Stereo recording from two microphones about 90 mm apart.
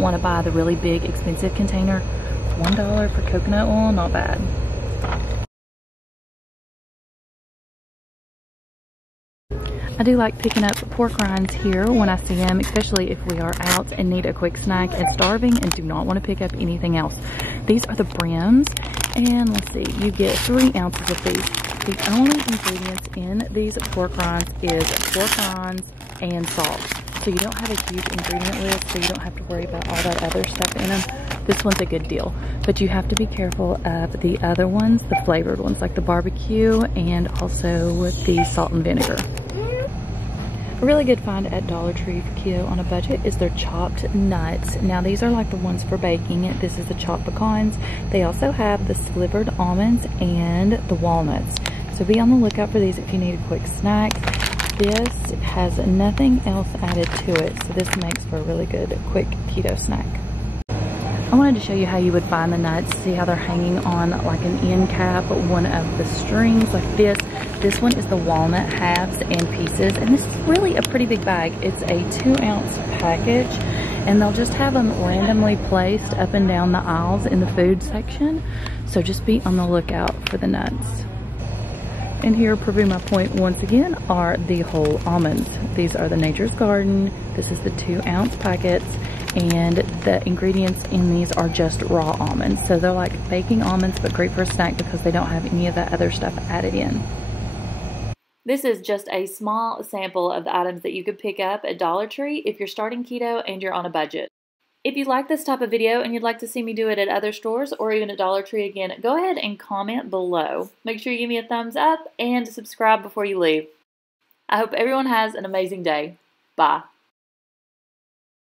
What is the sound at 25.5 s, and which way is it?
Speech, 20° left (ahead or behind).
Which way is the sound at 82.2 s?
25° left (ahead or behind).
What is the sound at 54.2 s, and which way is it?
Crumpling, 5° left (ahead or behind).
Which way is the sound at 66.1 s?
20° left (ahead or behind).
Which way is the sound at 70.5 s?
15° left (ahead or behind).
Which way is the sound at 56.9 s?
10° left (ahead or behind).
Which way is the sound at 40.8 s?
20° left (ahead or behind).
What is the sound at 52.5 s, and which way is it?
Speech, 20° left (ahead or behind).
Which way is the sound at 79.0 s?
15° left (ahead or behind).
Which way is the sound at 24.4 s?
15° right (ahead or behind).